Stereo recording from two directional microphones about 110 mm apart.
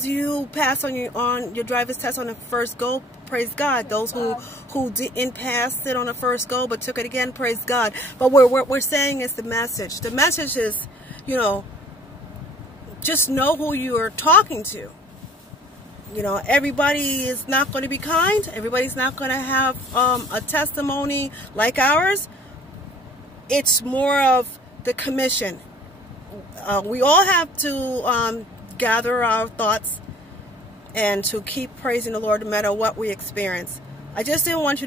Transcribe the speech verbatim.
You pass on your on your driver's test on the first go, praise God. Those who who didn't pass it on the first go but took it again, praise God. But what we're, we're saying is the message. The message is, you know, just know who you are talking to. You know, everybody is not going to be kind. Everybody's not going to have um, a testimony like ours. It's more of the commission. Uh, we all have to um, gather our thoughts and to keep praising the Lord no matter what we experience. I just didn't want you to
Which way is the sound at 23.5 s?
10° left (ahead or behind).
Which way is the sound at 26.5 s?
15° left (ahead or behind).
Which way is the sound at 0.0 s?
15° left (ahead or behind).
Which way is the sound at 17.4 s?
15° left (ahead or behind).